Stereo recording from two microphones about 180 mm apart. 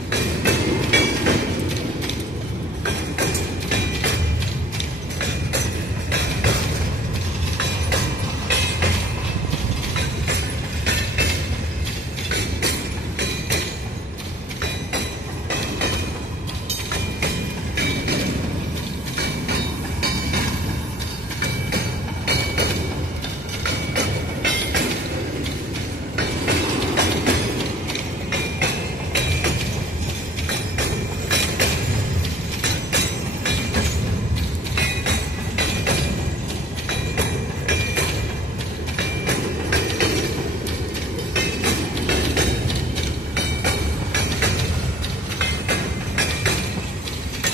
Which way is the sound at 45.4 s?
70° right (ahead or behind).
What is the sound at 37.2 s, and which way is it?
Music, 70° right (ahead or behind).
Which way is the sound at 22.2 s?
65° right (ahead or behind).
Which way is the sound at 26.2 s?
70° right (ahead or behind).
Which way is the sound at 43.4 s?
75° right (ahead or behind).